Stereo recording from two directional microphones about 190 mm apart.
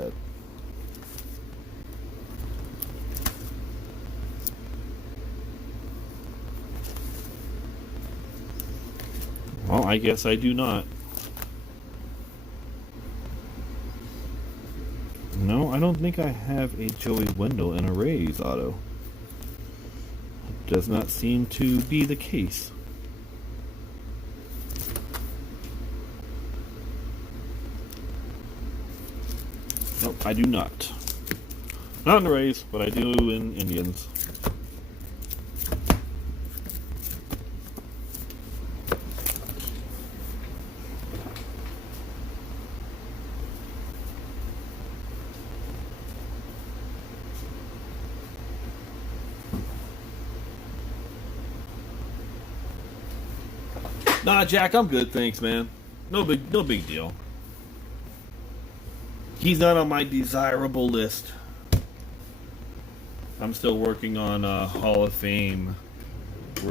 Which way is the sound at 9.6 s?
15° right (ahead or behind).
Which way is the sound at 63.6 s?
20° left (ahead or behind).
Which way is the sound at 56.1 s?
5° left (ahead or behind).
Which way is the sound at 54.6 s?
5° right (ahead or behind).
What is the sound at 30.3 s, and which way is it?
Speech, 5° right (ahead or behind).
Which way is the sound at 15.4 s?
5° right (ahead or behind).